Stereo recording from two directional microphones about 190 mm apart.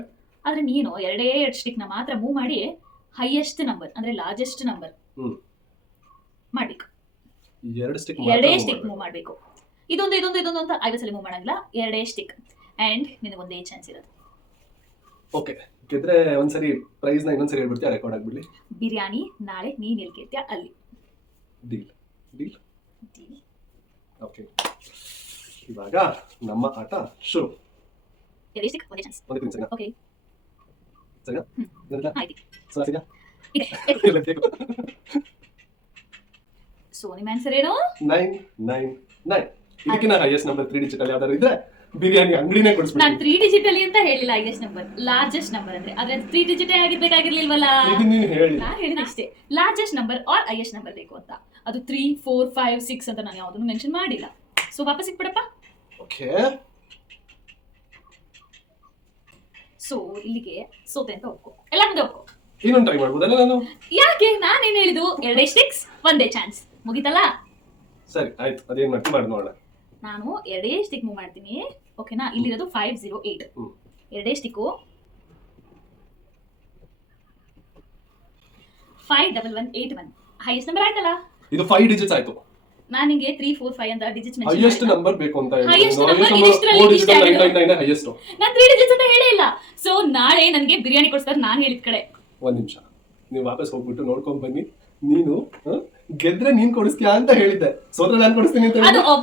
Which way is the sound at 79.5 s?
25° left (ahead or behind).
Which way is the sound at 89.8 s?
25° left (ahead or behind).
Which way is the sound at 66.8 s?
20° left (ahead or behind).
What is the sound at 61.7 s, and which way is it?
Speech, 20° left (ahead or behind).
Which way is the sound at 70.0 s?
20° left (ahead or behind).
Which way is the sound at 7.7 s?
20° left (ahead or behind).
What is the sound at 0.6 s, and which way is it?
A woman's voice, 20° left (ahead or behind).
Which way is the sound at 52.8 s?
25° left (ahead or behind).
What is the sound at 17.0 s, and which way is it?
A woman's voice, 25° left (ahead or behind).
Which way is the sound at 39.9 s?
20° left (ahead or behind).